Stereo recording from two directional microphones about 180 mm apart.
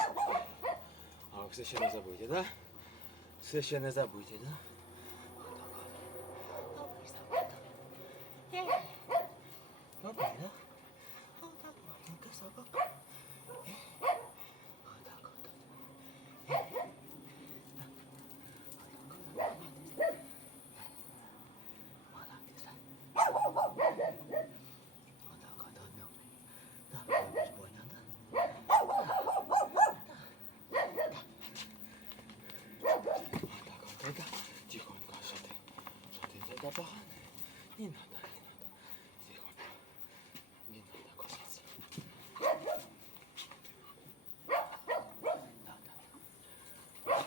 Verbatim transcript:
А все ще не забудьте, да? Все ще не забудьте, да? Добре, да? Отак, маленька собака. Отак, отак. Молодець, так. Отак, отак, добре. Так, любиш, поняв, так? Отак, отак. Тихонько, що ти? Що ти таке погане? Не надо, не надо. Тихонько. Не надо кусаться. Да, да.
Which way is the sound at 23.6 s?
35° left (ahead or behind).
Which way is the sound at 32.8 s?
35° left (ahead or behind).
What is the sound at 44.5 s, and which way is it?
Dog, 35° left (ahead or behind).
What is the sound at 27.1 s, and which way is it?
Dog, 35° left (ahead or behind).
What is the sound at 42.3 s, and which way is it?
Dog, 35° left (ahead or behind).